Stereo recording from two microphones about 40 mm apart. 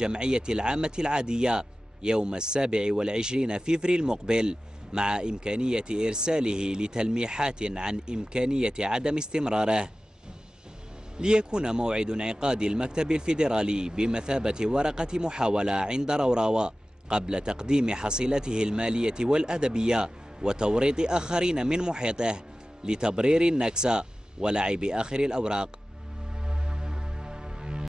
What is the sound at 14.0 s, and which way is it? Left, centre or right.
Speech, right.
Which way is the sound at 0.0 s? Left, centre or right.
Right.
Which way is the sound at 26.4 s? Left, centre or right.
Right.